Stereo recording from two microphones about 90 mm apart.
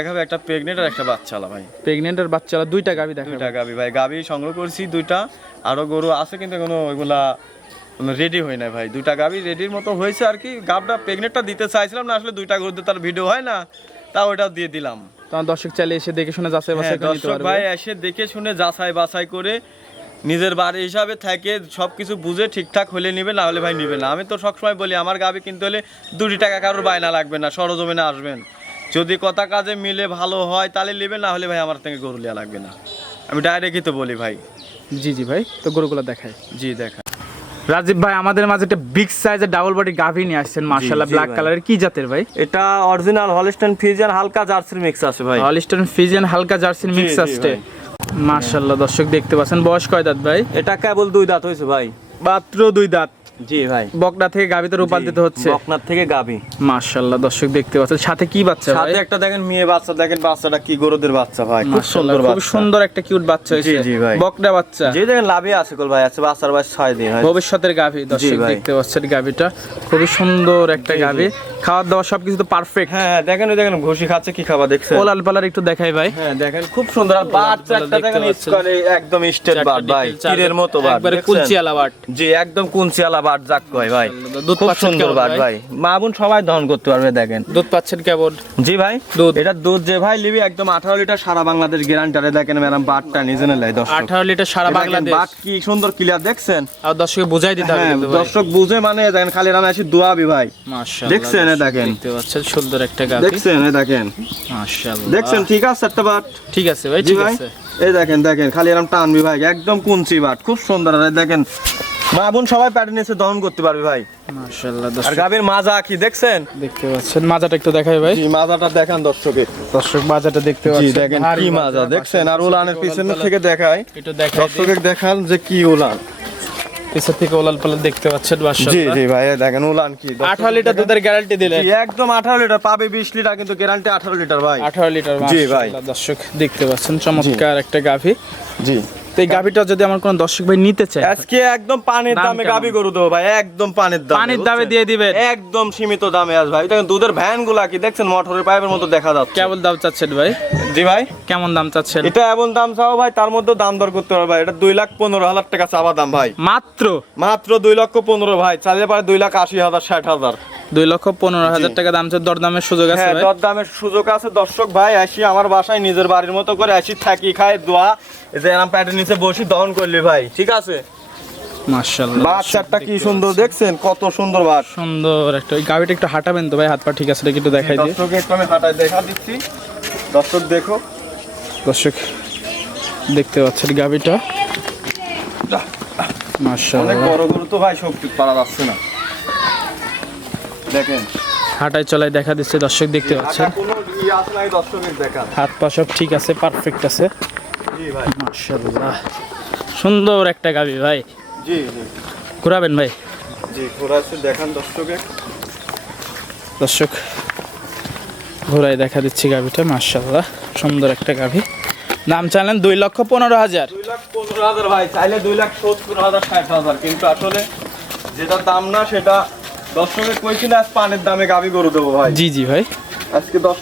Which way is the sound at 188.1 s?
40° right (ahead or behind).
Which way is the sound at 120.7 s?
65° right (ahead or behind).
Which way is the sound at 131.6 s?
30° right (ahead or behind).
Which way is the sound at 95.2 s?
40° right (ahead or behind).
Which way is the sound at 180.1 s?
35° right (ahead or behind).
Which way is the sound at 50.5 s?
40° right (ahead or behind).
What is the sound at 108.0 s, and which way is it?
Speech, 40° right (ahead or behind).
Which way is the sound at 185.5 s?
30° right (ahead or behind).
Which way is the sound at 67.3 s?
5° right (ahead or behind).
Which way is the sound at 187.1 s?
25° right (ahead or behind).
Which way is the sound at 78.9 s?
25° right (ahead or behind).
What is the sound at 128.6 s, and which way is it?
A man's voice, 20° right (ahead or behind).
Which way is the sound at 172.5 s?
35° right (ahead or behind).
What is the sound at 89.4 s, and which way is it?
Speech, 30° right (ahead or behind).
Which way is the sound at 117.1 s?
5° right (ahead or behind).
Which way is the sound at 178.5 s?
15° right (ahead or behind).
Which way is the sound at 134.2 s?
45° right (ahead or behind).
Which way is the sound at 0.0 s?
5° right (ahead or behind).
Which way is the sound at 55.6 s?
25° right (ahead or behind).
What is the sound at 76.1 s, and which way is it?
Speech, 40° right (ahead or behind).